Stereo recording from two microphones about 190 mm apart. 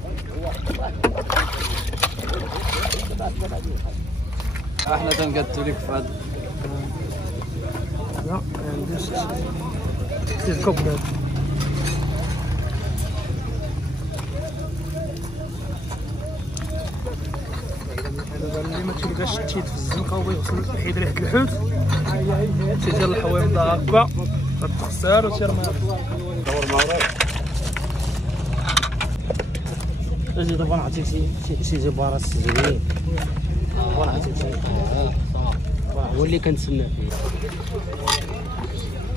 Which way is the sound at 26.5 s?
Centre (ahead or behind).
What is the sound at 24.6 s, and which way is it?
Speech, 15° left (ahead or behind).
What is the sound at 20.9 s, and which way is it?
Speech, 15° left (ahead or behind).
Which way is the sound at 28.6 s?
Centre (ahead or behind).